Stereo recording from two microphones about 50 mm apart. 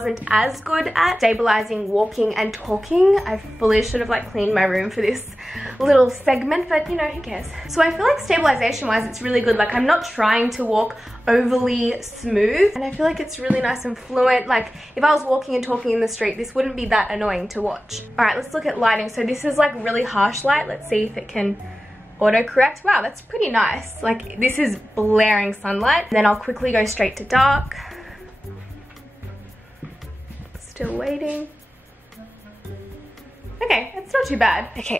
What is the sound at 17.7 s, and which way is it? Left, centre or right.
A woman's voice, centre.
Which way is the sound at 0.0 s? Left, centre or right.
Centre.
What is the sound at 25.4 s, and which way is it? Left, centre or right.
A woman's voice, left.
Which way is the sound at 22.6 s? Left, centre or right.
Left.